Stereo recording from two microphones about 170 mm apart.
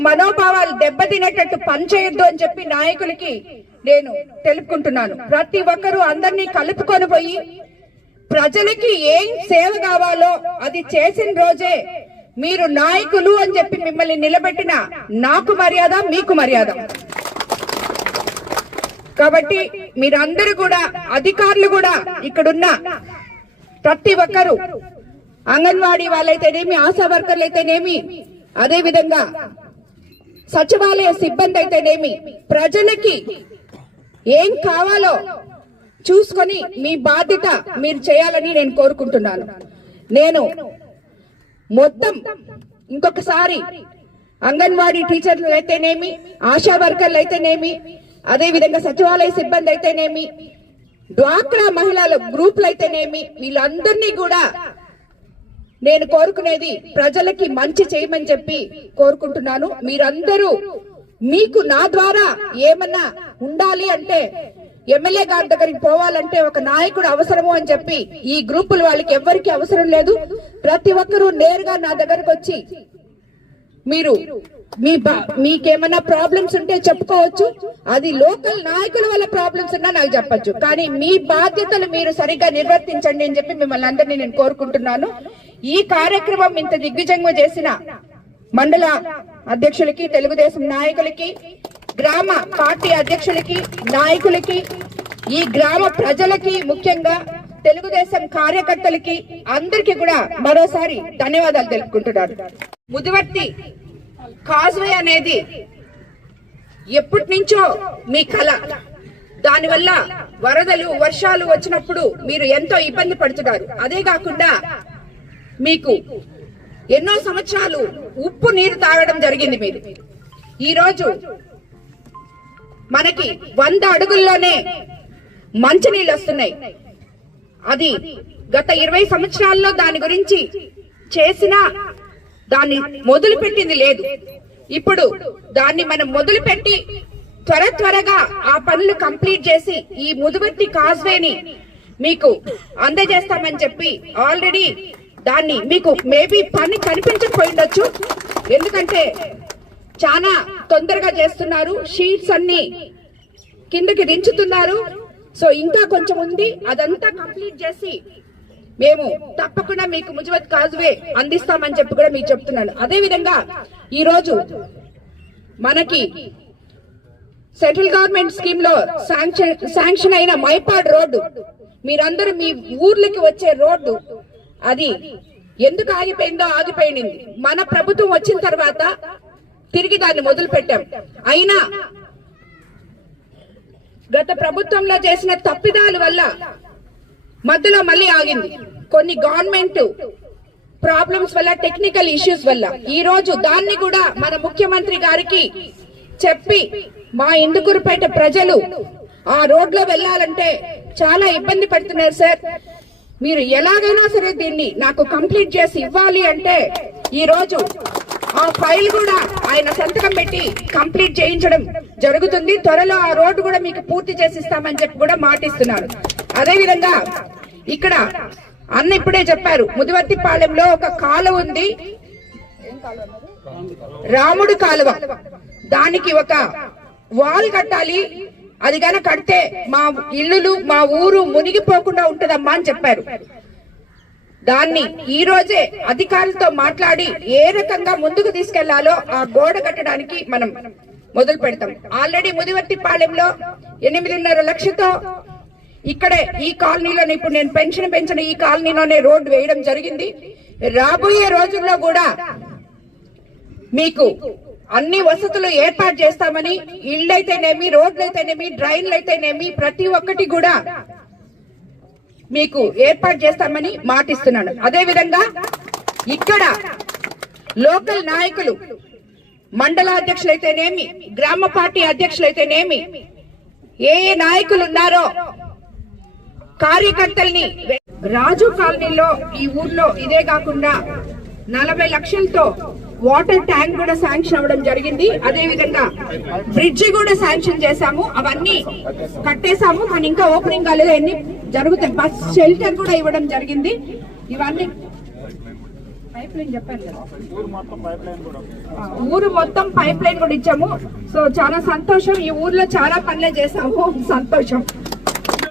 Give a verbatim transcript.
మనోభావాలు దెబ్బతినేటట్టు పనిచేయొద్దు అని చెప్పి నాయకులకి నేను తెలుపుకుంటున్నాను. ప్రతి ఒక్కరూ అందరినీ కలుపుకొని పోయి ప్రజలకి ఏం సేవ కావాలో అది చేసిన రోజే మీరు నాయకులు అని చెప్పి మిమ్మల్ని నిలబెట్టిన నాకు మర్యాద, మీకు మర్యాద. కాబట్టి మీరందరూ కూడా, అధికారులు కూడా, ఇక్కడున్న ప్రతి ఒక్కరు, అంగన్వాడీ వాళ్ళైతేనేమి, ఆశా వర్కర్లు అయితేనేమి, అదే విధంగా సచివాలయ సిబ్బంది అయితేనేమి, ప్రజలకి ఏం కావాలో చూసుకొని మీ బాధ్యత మీరు చేయాలని నేను కోరుకుంటున్నాను. నేను మొత్తం ఇంకొకసారి అంగన్వాడీ టీచర్లు అయితేనేమి, ఆశా వర్కర్లు అయితేనేమి, అదే విధంగా సచివాలయ సిబ్బంది అయితేనేమి, డ్వాక్రా మహిళల గ్రూపులు అయితేనేమి, వీళ్ళందరినీ కూడా నేను కోరుకునేది ప్రజలకి మంచి చేయమని చెప్పి కోరుకుంటున్నాను. మీరందరూ మీకు నా ద్వారా ఏమన్నా ఉండాలి అంటే, ఎమ్మెల్యే గారి దగ్గరికి పోవాలంటే ఒక నాయకుడు అవసరము అని చెప్పి ఈ గ్రూపులు వాళ్ళకి ఎవరికి అవసరం లేదు. ప్రతి ఒక్కరూ నేరుగా నా దగ్గరకు వచ్చి మీరు మీ మీకేమన్నా ప్రాబ్లమ్స్ ఉంటే చెప్పుకోవచ్చు. అది లోకల్ నాయకుల వల్ల ప్రాబ్లమ్స్ ఉన్నా నాకు చెప్పచ్చు. కానీ మీ బాధ్యతలు మీరు సరిగ్గా నిర్వర్తించండి అని చెప్పి మిమ్మల్ని అందరినీ నేను కోరుకుంటున్నాను. ఈ కార్యక్రమం ఇంత దిగ్విజయంగా చేసిన మండల అధ్యక్షులకి, తెలుగుదేశం నాయకులకి, గ్రామ పార్టీ అధ్యక్షులకి, నాయకులకి, ఈ గ్రామ ప్రజలకి, ముఖ్యంగా తెలుగుదేశం కార్యకర్తలకి అందరికీ కూడా మరోసారి ధన్యవాదాలు తెలుపుకుంటున్నాను. ముదివర్తి కాజ్వే అనేది ఎప్పటి నుంచో మీ కళ. దానివల్ల వరదలు, వర్షాలు వచ్చినప్పుడు మీరు ఎంతో ఇబ్బంది పడుతున్నారు. అదే కాకుండా మీకు ఎన్నో సంవత్సరాలు ఉప్పు నీరు తాగడం జరిగింది. మీరు ఈ రోజు మనకి వంద అడుగుల్లోనే మంచినీళ్ళు వస్తున్నాయి. అది గత ఇరవై సంవత్సరాల్లో దాని గురించి చేసిన దాన్ని మొదలు పెట్టింది లేదు. ఇప్పుడు దాన్ని మనం మొదలు పెట్టి త్వర త్వరగా ఆ పనులు కంప్లీట్ చేసి ఈ ముదివర్తి కాజ్వేని మీకు అందజేస్తామని చెప్పి ఆల్రెడీ దాన్ని మీకు మేబీ పని కనిపించకపోయిండొచ్చు, ఎందుకంటే చాలా తొందరగా చేస్తున్నారు. షీట్స్ అన్ని కిందకి దించుతున్నారు. సో ఇంకా కొంచెం ఉంది, అదంతా కంప్లీట్ చేసి మేము తప్పకుండా మీకు ముదివర్తి కాజ్వే అందిస్తామని చెప్పి కూడా మీకు చెప్తున్నాను. అదే విధంగా ఈ రోజు మనకి సెంట్రల్ గవర్నమెంట్ స్కీమ్ లో శాంక్షన్ శాంక్షన్ అయిన మైపాడ్ రోడ్డు మీరందరూ మీ ఊర్లకి వచ్చే రోడ్డు అది ఎందుకు ఆగిపోయిందో ఆగిపోయింది. మన ప్రభుత్వం వచ్చిన తర్వాత తిరిగి దాన్ని మొదలు పెట్టాం. అయినా గత ప్రభుత్వంలో చేసిన తప్పిదాల వల్ల మధ్యలో మళ్ళీ ఆగింది. కొన్ని గవర్నమెంట్ ప్రాబ్లమ్స్ వల్ల, టెక్నికల్ ఇష్యూస్ వల్ల. ఈ రోజు దాన్ని కూడా మన ముఖ్యమంత్రి గారికి చెప్పి మా ఇందుకూరుపేట ప్రజలు ఆ రోడ్ లో వెళ్లాలంటే చాలా ఇబ్బంది పడుతున్నారు సార్, మీరు ఎలాగైనా సరే దీన్ని నాకు కంప్లీట్ చేసి ఇవ్వాలి అంటే ఈ రోజు ఆ ఫైల్ కూడా ఆయన సంతకం పెట్టి కంప్లీట్ చేయించడం జరుగుతుంది. త్వరలో ఆ రోడ్డు కూడా మీకు పూర్తి చేసి ఇస్తామని చెప్పి కూడా మాటిస్తున్నారు. అదే విధంగా ఇక్కడ అన్న ఇప్పుడే చెప్పారు, ముదివర్తిపాలెంలో ఒక కాలువ ఉంది, రాముడు కాలువ. దానికి ఒక వాల్ కట్టాలి, అది గన కడితే మా ఇల్లులు మా ఊరు మునిగిపోకుండా ఉంటదమ్మా అని చెప్పారు. దాన్ని ఈ రోజే అధికారులతో మాట్లాడి ఏ రకంగా ముందుకు తీసుకెళ్లాలో ఆ గోడ కట్టడానికి మనం మొదలు పెడతాం. ఆల్రెడీ ముదివర్తిపాలెంలో ఎనిమిదిన్నర లక్షతో ఇక్కడే ఈ కాలనీలోనే ఇప్పుడు నేను పెన్షన్ పెంచిన ఈ కాలనీలోనే రోడ్డు వేయడం జరిగింది. రాబోయే రోజుల్లో కూడా మీకు అన్ని వసతులు ఏర్పాటు చేస్తామని, ఇళ్లైతేనేమి, రోడ్లైతేనేమి, డ్రైన్లైతేనేమి ప్రతి ఒక్కటి కూడా మీకు ఏర్పాటు చేస్తామని మాటిస్తున్నాను. అదే విధంగా ఇక్కడ లోకల్ నాయకులు, మండల అధ్యక్షులైతేనేమి, గ్రామ పార్టీ అధ్యక్షులైతేనేమి, ఏ ఏ నాయకులు ఉన్నారో కార్యకర్తల్ని రాజు కాలనీలో ఈ ఊర్లో ఇదే కాకుండా నలభై లక్షలతో వాటర్ ట్యాంక్ కూడా శాంక్షన్ అవ్వడం జరిగింది. అదే విధంగా బ్రిడ్జి కూడా శాంక్షన్ చేశాము, అవన్నీ కట్టేశాము, కానీ ఇంకా ఓపెనింగ్ కాలేదు, అన్ని జరుగుతాయి. బస్ షెల్టర్ కూడా ఇవ్వడం జరిగింది. ఇవన్నీ పైప్ లైన్ చెప్పాను కదా, ఊరు మొత్తం పైప్ లైన్ కూడా ఇచ్చాము. సో చాలా సంతోషం, ఈ ఊర్లో చాలా పనులే చేశాము, సంతోషం.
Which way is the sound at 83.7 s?
25° right (ahead or behind).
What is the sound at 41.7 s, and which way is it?
A woman's voice, 30° right (ahead or behind).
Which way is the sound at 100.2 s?
25° right (ahead or behind).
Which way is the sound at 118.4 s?
30° right (ahead or behind).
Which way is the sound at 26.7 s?
30° right (ahead or behind).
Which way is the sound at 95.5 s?
30° right (ahead or behind).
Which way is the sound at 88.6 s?
30° right (ahead or behind).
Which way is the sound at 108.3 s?
25° right (ahead or behind).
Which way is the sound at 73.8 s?
30° right (ahead or behind).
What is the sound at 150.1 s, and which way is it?
A man's voice, 30° right (ahead or behind).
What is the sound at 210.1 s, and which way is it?
Speech, 5° left (ahead or behind).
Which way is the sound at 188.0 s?
25° right (ahead or behind).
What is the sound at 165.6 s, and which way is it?
A woman's voice, 25° right (ahead or behind).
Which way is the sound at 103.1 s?
Centre (ahead or behind).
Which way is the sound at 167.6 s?
25° right (ahead or behind).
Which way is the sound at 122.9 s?
25° right (ahead or behind).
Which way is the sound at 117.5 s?
30° right (ahead or behind).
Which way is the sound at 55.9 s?
30° right (ahead or behind).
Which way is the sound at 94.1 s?
Centre (ahead or behind).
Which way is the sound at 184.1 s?
20° right (ahead or behind).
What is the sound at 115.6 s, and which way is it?
A man's voice, 30° right (ahead or behind).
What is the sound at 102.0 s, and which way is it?
A man's voice, 25° right (ahead or behind).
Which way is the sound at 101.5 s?
Centre (ahead or behind).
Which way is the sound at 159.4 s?
30° right (ahead or behind).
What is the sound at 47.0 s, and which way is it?
A woman's voice, 30° right (ahead or behind).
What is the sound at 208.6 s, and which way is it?
Speech, centre (ahead or behind).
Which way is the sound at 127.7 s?
25° right (ahead or behind).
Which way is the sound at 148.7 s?
5° left (ahead or behind).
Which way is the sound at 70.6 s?
30° right (ahead or behind).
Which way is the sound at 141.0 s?
25° right (ahead or behind).